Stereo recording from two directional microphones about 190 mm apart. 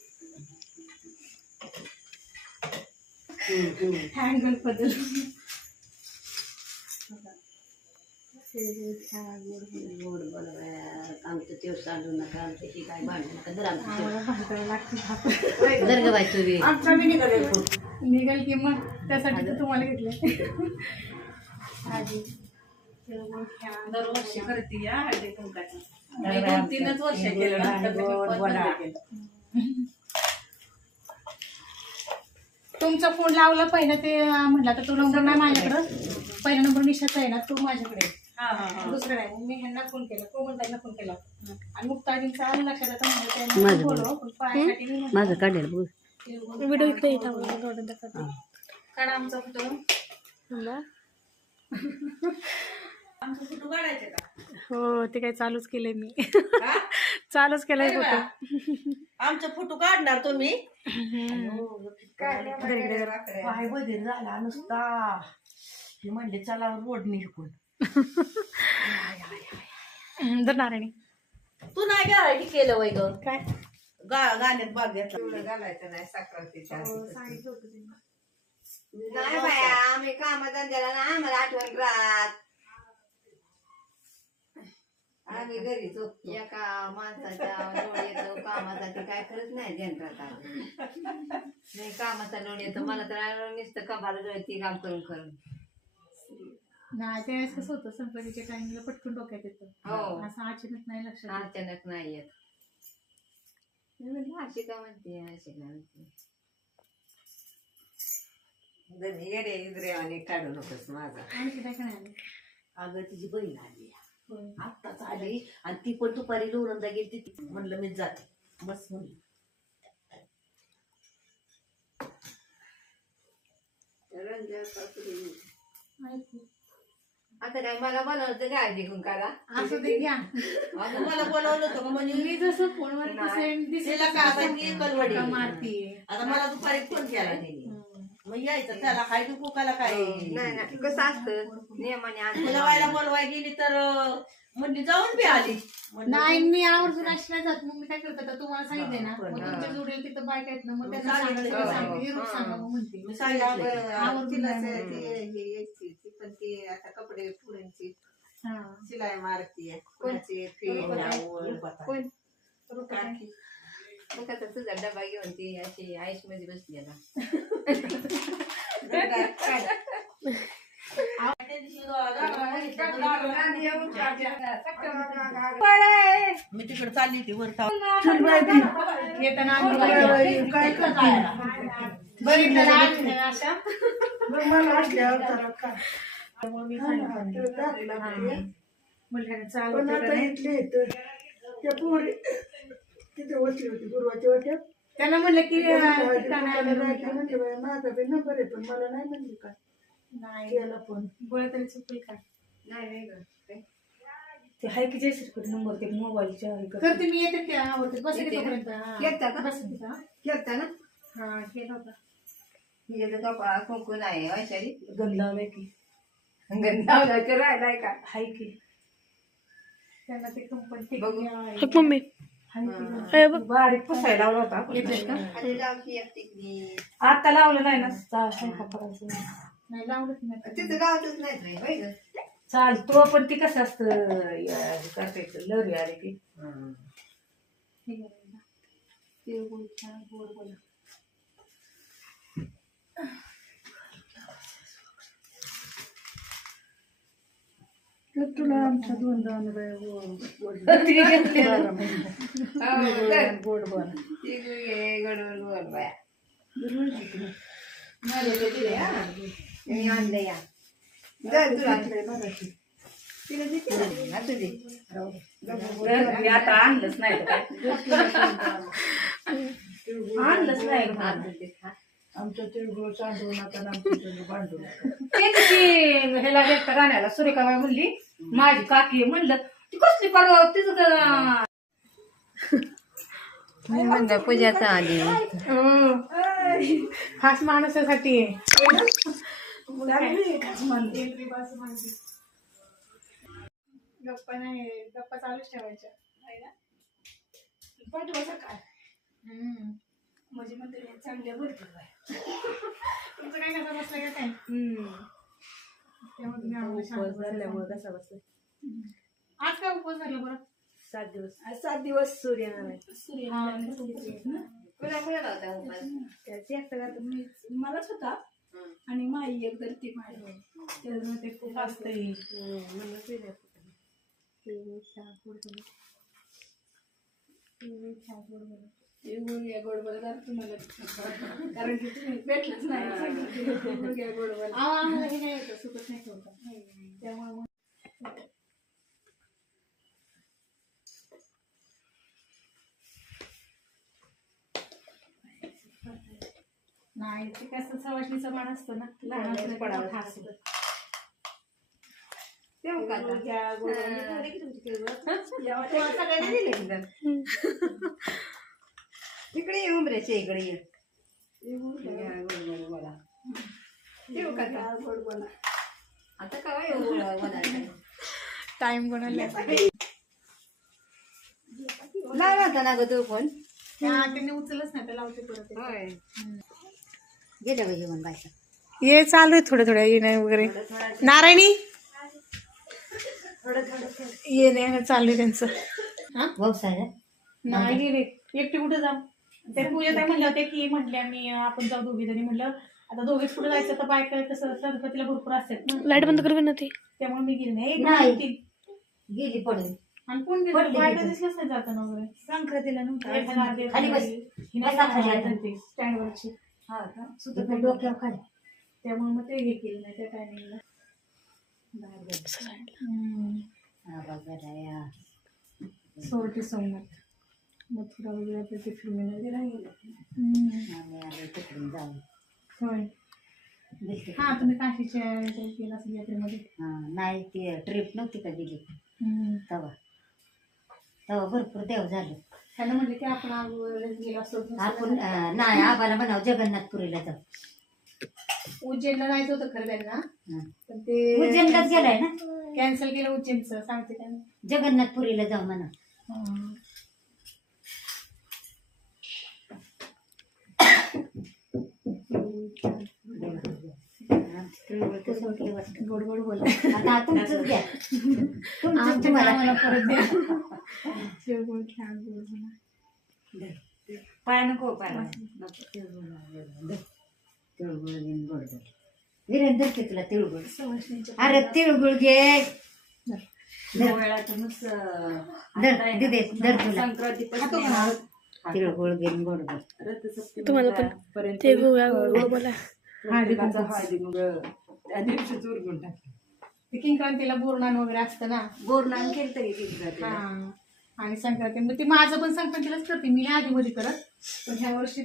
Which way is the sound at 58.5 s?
Centre (ahead or behind).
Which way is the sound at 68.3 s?
15° left (ahead or behind).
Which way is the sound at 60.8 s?
5° right (ahead or behind).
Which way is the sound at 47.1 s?
25° right (ahead or behind).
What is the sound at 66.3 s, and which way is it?
Speech, 20° right (ahead or behind).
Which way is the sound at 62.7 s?
15° left (ahead or behind).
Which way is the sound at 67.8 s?
5° left (ahead or behind).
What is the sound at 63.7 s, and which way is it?
Speech, 20° right (ahead or behind).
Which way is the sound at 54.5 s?
15° right (ahead or behind).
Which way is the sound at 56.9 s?
Centre (ahead or behind).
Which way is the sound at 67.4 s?
5° right (ahead or behind).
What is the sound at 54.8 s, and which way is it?
Speech, 5° left (ahead or behind).